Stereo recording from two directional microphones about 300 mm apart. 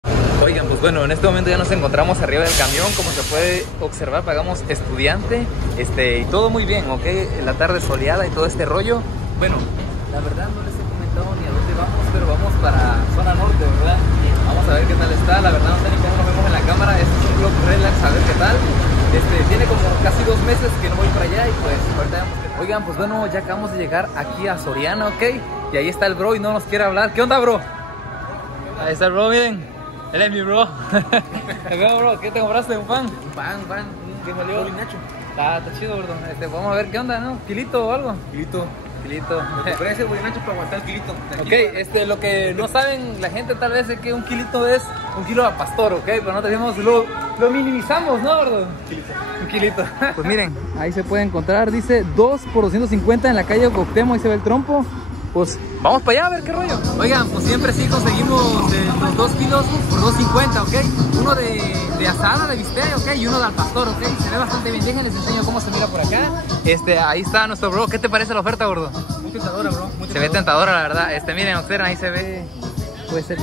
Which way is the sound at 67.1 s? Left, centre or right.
Centre.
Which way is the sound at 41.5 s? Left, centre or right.
Right.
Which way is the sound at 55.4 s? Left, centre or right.
Centre.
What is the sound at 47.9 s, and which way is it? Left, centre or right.
Speech, centre.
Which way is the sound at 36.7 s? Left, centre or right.
Centre.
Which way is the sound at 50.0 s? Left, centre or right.
Centre.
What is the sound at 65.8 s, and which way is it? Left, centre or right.
Speech, right.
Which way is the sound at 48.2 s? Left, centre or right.
Right.